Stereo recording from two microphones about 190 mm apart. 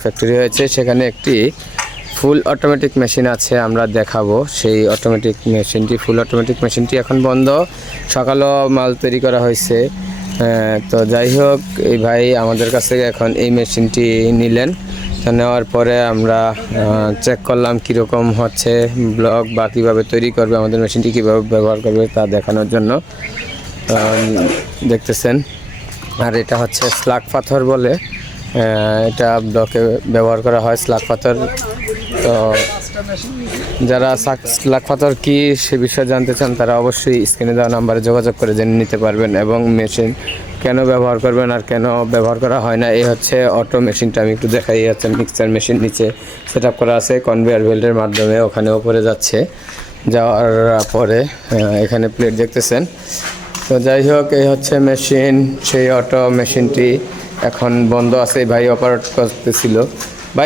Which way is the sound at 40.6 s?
15° right (ahead or behind).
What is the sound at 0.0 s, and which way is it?
Speech, 15° right (ahead or behind).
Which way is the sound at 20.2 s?
Centre (ahead or behind).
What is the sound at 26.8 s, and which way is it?
Speech, 20° right (ahead or behind).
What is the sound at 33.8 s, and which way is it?
Speech, 5° right (ahead or behind).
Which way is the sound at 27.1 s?
5° right (ahead or behind).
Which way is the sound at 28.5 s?
5° left (ahead or behind).